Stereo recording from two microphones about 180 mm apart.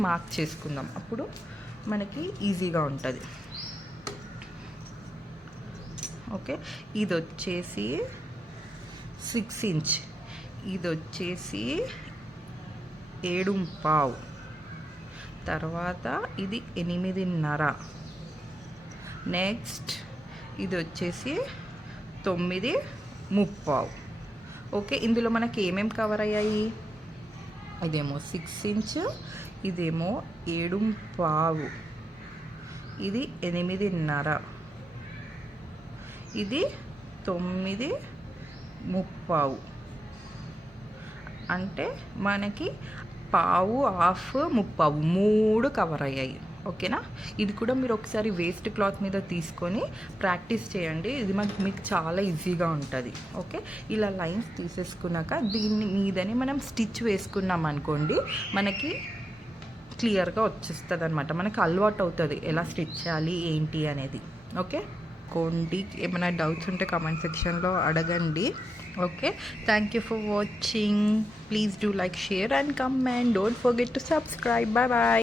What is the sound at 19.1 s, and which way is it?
A woman's voice, 10° right (ahead or behind).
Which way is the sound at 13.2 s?
5° right (ahead or behind).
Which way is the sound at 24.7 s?
5° right (ahead or behind).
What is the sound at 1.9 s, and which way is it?
A woman's voice, 15° left (ahead or behind).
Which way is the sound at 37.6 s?
10° right (ahead or behind).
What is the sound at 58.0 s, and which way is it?
Speech, 15° right (ahead or behind).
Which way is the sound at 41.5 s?
5° right (ahead or behind).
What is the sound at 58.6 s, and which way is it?
A woman's voice, centre (ahead or behind).